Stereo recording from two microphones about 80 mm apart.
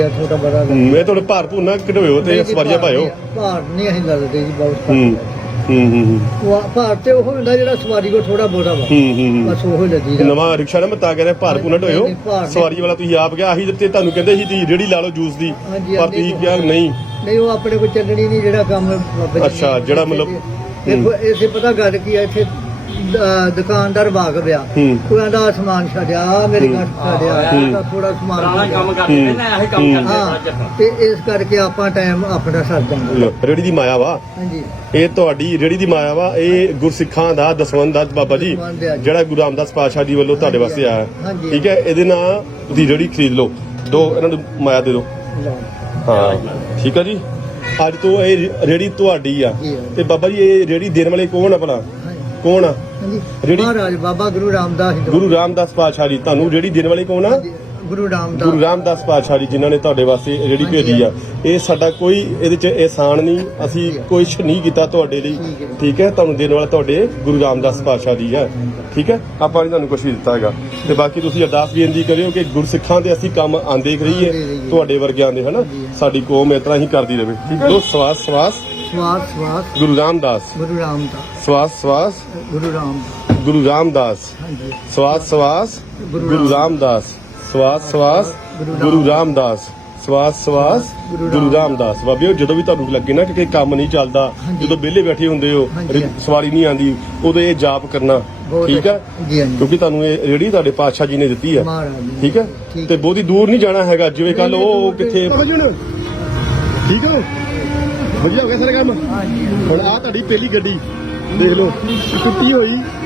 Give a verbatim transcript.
ਛੋਟਾ ਬੜਾ ਇਹ ਤੁਹਾਡੇ ਭਾਰ ਭੂਰ ਨਾ ਘਟਾਇਓ ਤੇ ਸਵਾਰੀਆਂ ਪਾਇਓ। ਭਾਰ ਨਹੀਂ ਅਸੀਂ ਦੱਸਦੇ ਜੀ ਬਹੁਤ ਹੂੰ ਹੂੰ ਹੂੰ ਭਾਰ ਤੇ ਉਹ ਹੁੰਦਾ ਜਿਹੜਾ ਸਵਾਰੀ ਕੋ ਥੋੜਾ ਬੋੜਾ ਵਾ ਬਸ ਉਹ ਲੱਗੀ ਨਵਾਂ ਰਿਕਸ਼ਾ ਨਾ ਮੈਂ ਤਾਂ ਕਹਿ ਰਿਹਾ ਭਾਰ ਭੂਰ ਨਾ ਢੋਇਓ ਸਵਾਰੀ ਵਾਲਾ ਤੁਸੀਂ ਆਪ ਗਿਆ ਅਸੀਂ ਤੇ ਤੁਹਾਨੂੰ ਕਹਿੰਦੇ ਸੀ ਤੁਸੀਂ ਰੇੜੀ ਲਾ ਲਓ ਜੂਸ ਦੀ ਪਰ ਤੁਸੀਂ ਕਿਹਾ ਨਹੀਂ ਨਹੀਂ ਉਹ ਆਪਣੇ ਕੋਲ ਚੱਲਣੀ ਨਹੀਂ ਜਿਹੜਾ ਕੰਮ। ਅੱਛਾ ਜਿਹੜਾ ਮਤਲਬ ਦੇਖੋ ਇਸੇ ਪਤਾ ਗੱਲ ਕੀ ਆ ਇੱਥੇ ਦੁਕਾਨਦਾਰ ਭਾਗ ਪਿਆ ਕੋਈ ਆਂਦਾ ਸਮਾਨ ਛੱਡਿਆ ਮੇਰੀ ਗੱਠ ਛੱਡਿਆ ਥੋੜਾ ਸਮਾਨ ਕੰਮ ਕਰਦੇ ਨੇ ਇਹ ਕੰਮ ਕਰਦੇ ਤੇ ਇਸ ਕਰਕੇ ਆਪਾਂ ਟਾਈਮ ਆਪਣਾ ਛੱਡ ਦਿੰਦੇ। ਰੇੜੀ ਦੀ ਮਾਇਆ ਵਾ ਹਾਂਜੀ ਇਹ ਤੁਹਾਡੀ ਰੇੜੀ ਦੀ ਮਾਇਆ ਵਾ ਇਹ ਗੁਰਸਿੱਖਾਂ ਦਾ ਦਸਵੰਧ ਦਾ ਬਾਬਾ ਜੀ ਜਿਹੜਾ ਗੁਰੂ ਰਾਮਦਾਸ ਪਾਤਸ਼ਾਹ ਜੀ ਵੱਲੋਂ ਤੁਹਾਡੇ ਵਾਸਤੇ ਆਇਆ ਠੀਕ ਹੈ ਇਹਦੇ ਨਾਲ ਤੁਸੀਂ ਰੇੜੀ ਖਰੀਦ ਲਓ ਦੋ ਇਹਨਾਂ ਨੂੰ ਮਾਇਆ ਦੇ ਦਿਓ ਹਾਂ ਠੀਕ ਹੈ ਜੀ। ਅੱਜ ਤੋਂ ਇਹ ਰੇੜੀ ਤੁਹਾਡੀ ਆ ਤੇ ਬਾਬਾ ਜੀ ਇਹ ਰੇੜੀ ਦੇਣ ਵਾਲੇ ਕੌਣ ਆ ਭਲਾ ਕੌਣ ਆ ਰੇੜੀ ਮਹਾਰਾਜ ਬਾਬਾ ਗੁਰੂ ਰਾਮਦਾਸ ਗੁਰੂ ਰਾਮਦਾਸ ਪਾਤਸ਼ਾਹ ਜੀ ਤੁਹਾਨੂੰ ਰੇੜੀ ਦੇਣ ਵਾਲੇ ਕੌਣ ਆ ਗੁਰੂ ਰਾਮਦਾਸ ਗੁਰੂ ਰਾਮਦਾਸ ਪਾਤਸ਼ਾਹ ਜੀ ਜਿਨ੍ਹਾਂ ਨੇ ਤੁਹਾਡੇ ਵਾਸਤੇ ਰੇੜੀ ਭੇਜੀ ਆ। ਇਹ ਸਾਡਾ ਕੋਈ ਇਹਦੇ ਚ ਇਹਸਾਨ ਨਹੀਂ ਅਸੀਂ ਕੁਛ ਨਹੀਂ ਕੀਤਾ ਤੁਹਾਡੇ ਲਈ ਠੀਕ ਹੈ ਤੁਹਾਨੂੰ ਦੇਣ ਵਾਲਾ ਤੁਹਾਡੇ ਗੁਰੂ ਰਾਮਦਾਸ ਪਾਤਸ਼ਾਹ ਜੀ ਆ ਠੀਕ ਹੈ ਆਪਾਂ ਨੇ ਤੁਹਾਨੂੰ ਕੁਛ ਵੀ ਦਿੱਤਾ ਹੈਗਾ ਤੇ ਬਾਕੀ ਤੁਸੀਂ ਅਰਦਾਸ ਬੇਨਤੀ ਕਰਿਓ ਕਿ ਗੁਰਸਿੱਖਾਂ ਦੇ ਅਸੀਂ ਕੰਮ ਆਂਦੇ ਰਹੀਏ ਤੁਹਾਡੇ ਵਰਗਿਆਂ ਦੇ ਹਨਾ ਸਾਡੀ ਕੌਮ ਇਸ ਤਰ੍ਹਾਂ ਹੀ ਕਰਦੀ ਰਹੇ ਠੀਕ ਹੈ। ਸਵਾਸ ਸਵਾਸ ਸਵਾਸ ਸਵਾਸ ਗੁਰੂ ਰਾਮਦਾਸ ਗੁਰੂ ਰਾਮਦਾਸ ਸਵਾਸ ਸਵਾਸ ਗੁਰੂ ਰਾਮਦਾਸ ਗੁਰੂ ਰਾਮਦਾਸ ਸਵਾਸ ਸਵਾਸ ਗੁਰੂ ਰਾਮਦਾਸ ਸਵਾਸ ਸਵਾਸ ਗੁਰੂ ਰਾਮਦਾਸ ਸਵਾਸ ਸਵਾਸ ਗੁਰੂ ਰਾਮਦਾਸ। ਬਾਬਿਓ ਜਦੋਂ ਵੀ ਤੁਹਾਨੂੰ ਲੱਗੇ ਨਾ ਕਿ ਕੰਮ ਨਹੀਂ ਚੱਲਦਾ ਜਦੋਂ ਵਿਹਲੇ ਬੈਠੇ ਹੁੰਦੇ ਹੋ ਸਵਾਰੀ ਨਹੀਂ ਆਉਂਦੀ ਉਦੋਂ ਇਹ ਜਾਪ ਕਰਨਾ ਠੀਕ ਹੈ ਕਿਉਂਕਿ ਤੁਹਾਨੂੰ ਇਹ ਰੇੜੀ ਤੁਹਾਡੇ ਪਾਤਸ਼ਾਹ ਜੀ ਨੇ ਦਿੱਤੀ ਆ ਠੀਕ ਹੈ ਤੇ ਬਹੁਤੀ ਦੂਰ ਨਹੀਂ ਜਾਣਾ ਹੈਗਾ ਜਿਵੇਂ ਕੱਲ ਉਹ ਕਿੱਥੇ ਠੀਕ ਹੈ ਵਧੀਆ ਹੋ ਗਿਆ ਸਾਰੇ ਕੰਮ ਹੁਣ ਆਹ ਤੁਹਾਡੀ ਪਹਿਲੀ ਗੱਡੀ ਦੇਖ ਲਓ ਟੁੱਟੀ ਹੋਈ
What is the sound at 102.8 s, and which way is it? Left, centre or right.
A man's voice, left.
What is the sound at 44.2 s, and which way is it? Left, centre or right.
A man's voice, centre.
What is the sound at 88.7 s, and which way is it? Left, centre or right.
Speech, centre.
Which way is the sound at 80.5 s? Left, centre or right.
Centre.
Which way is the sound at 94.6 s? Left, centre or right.
Centre.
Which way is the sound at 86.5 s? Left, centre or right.
Left.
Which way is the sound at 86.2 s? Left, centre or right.
Centre.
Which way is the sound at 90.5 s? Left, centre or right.
Left.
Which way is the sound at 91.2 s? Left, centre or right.
Centre.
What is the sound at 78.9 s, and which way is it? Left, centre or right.
A man's voice, centre.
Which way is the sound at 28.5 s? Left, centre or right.
Left.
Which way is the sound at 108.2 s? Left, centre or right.
Right.